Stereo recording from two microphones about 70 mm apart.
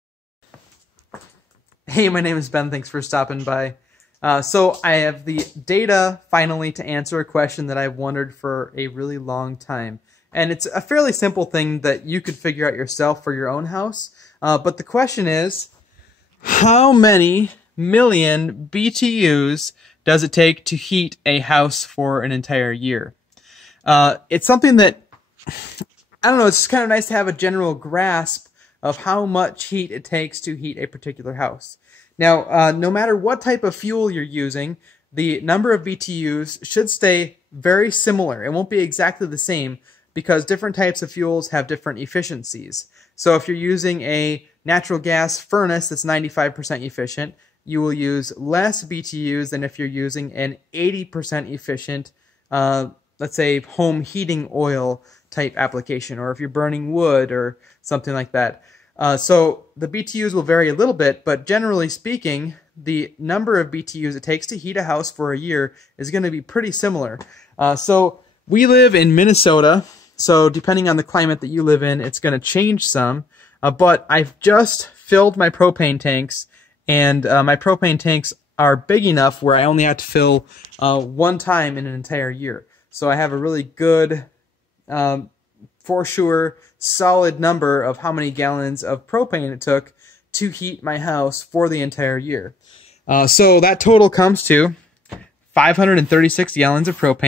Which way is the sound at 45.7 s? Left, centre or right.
Left.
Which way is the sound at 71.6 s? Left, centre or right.
Left.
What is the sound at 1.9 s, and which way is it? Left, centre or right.
Speech, left.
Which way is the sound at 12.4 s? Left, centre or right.
Left.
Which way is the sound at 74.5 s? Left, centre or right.
Left.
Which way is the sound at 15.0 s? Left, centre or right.
Left.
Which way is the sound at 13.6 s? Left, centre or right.
Left.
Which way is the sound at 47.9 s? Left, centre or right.
Left.